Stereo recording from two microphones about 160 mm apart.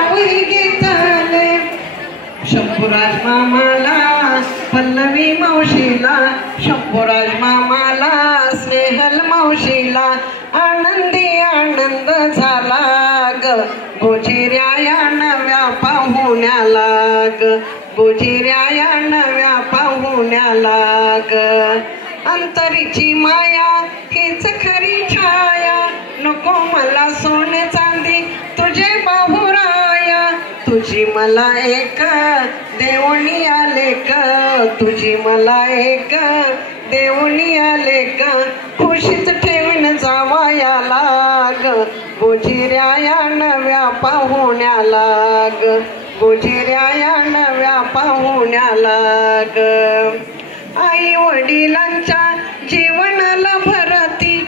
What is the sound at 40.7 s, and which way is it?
Carnatic music, 35° left (ahead or behind).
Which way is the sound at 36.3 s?
35° left (ahead or behind).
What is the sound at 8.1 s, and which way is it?
Music, 20° left (ahead or behind).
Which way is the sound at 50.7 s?
50° left (ahead or behind).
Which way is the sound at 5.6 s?
15° left (ahead or behind).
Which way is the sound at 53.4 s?
50° left (ahead or behind).